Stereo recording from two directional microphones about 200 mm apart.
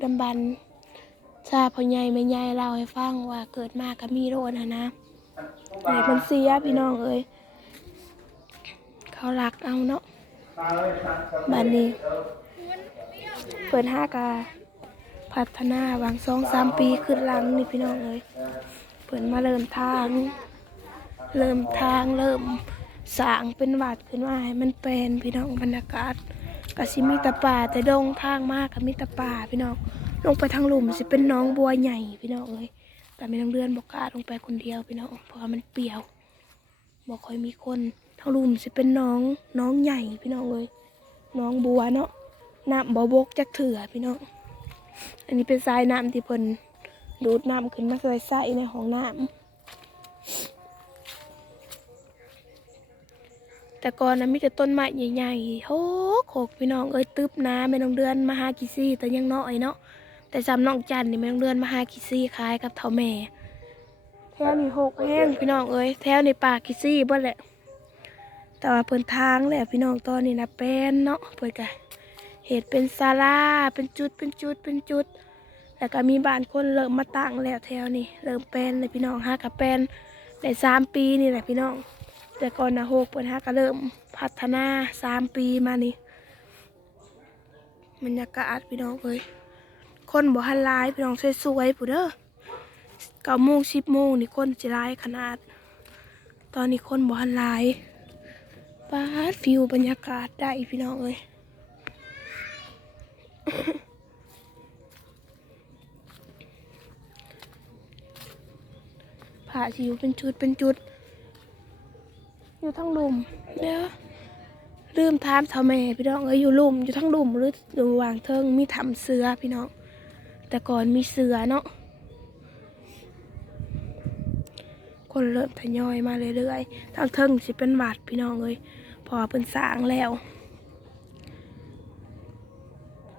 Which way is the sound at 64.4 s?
20° right (ahead or behind).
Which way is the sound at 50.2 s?
25° right (ahead or behind).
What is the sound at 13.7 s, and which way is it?
Speech, 10° right (ahead or behind).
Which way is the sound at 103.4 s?
15° right (ahead or behind).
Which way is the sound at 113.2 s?
Centre (ahead or behind).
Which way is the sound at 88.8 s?
Centre (ahead or behind).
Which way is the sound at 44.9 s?
10° right (ahead or behind).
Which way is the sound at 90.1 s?
Centre (ahead or behind).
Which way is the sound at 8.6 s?
5° right (ahead or behind).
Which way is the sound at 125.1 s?
20° right (ahead or behind).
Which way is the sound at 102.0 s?
65° right (ahead or behind).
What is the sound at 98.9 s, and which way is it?
Speech, 5° left (ahead or behind).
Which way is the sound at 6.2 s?
15° right (ahead or behind).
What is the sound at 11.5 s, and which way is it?
Speech, 10° right (ahead or behind).